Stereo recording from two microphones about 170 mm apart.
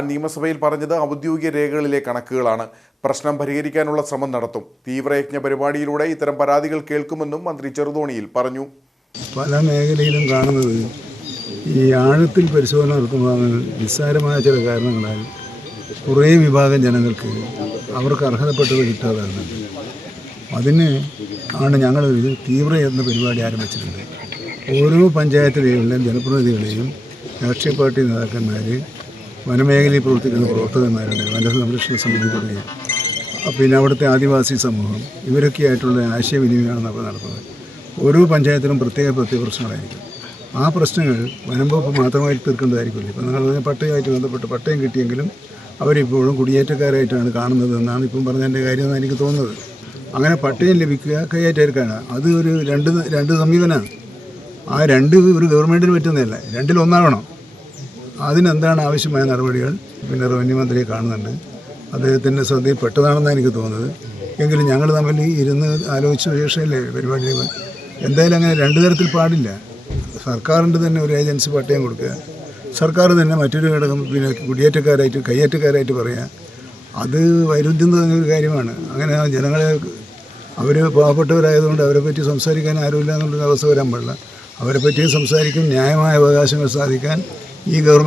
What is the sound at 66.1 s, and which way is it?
A man's voice, 5° right (ahead or behind).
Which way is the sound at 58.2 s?
5° right (ahead or behind).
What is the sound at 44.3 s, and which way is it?
Speech, 5° right (ahead or behind).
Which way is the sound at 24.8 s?
10° right (ahead or behind).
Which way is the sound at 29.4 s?
10° right (ahead or behind).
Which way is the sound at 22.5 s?
15° right (ahead or behind).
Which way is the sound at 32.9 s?
15° left (ahead or behind).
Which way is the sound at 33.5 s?
10° right (ahead or behind).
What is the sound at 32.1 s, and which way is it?
Speech, 15° left (ahead or behind).